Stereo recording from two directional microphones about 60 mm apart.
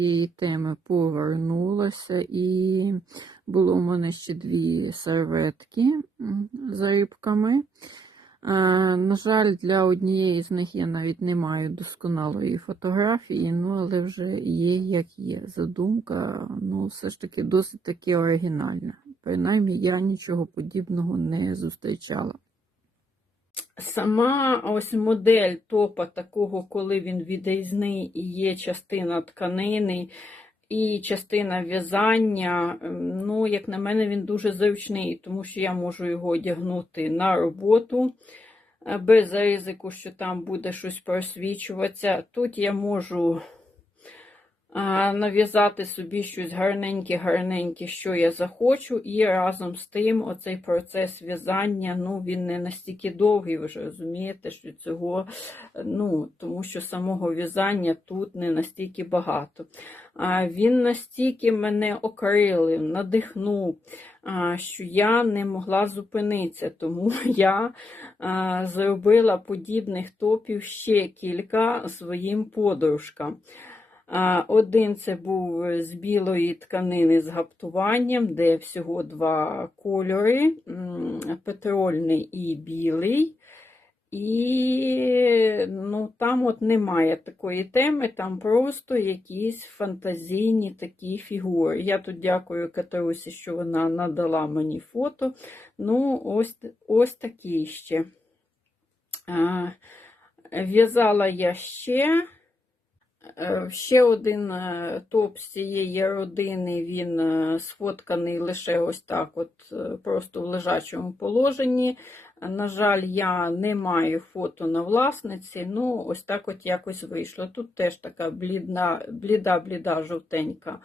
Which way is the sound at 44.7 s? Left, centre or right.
Left.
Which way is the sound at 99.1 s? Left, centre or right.
Left.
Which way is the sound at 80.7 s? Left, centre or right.
Left.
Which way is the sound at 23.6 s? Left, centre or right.
Left.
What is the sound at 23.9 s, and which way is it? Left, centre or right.
Speech, left.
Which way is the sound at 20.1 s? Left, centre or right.
Right.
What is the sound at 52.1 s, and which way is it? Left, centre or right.
Speech, left.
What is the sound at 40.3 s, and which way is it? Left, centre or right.
Speech, left.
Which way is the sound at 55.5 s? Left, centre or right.
Left.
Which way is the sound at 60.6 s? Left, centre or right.
Left.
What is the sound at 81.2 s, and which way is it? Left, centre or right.
Speech, left.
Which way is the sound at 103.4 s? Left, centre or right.
Left.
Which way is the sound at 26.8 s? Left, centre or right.
Left.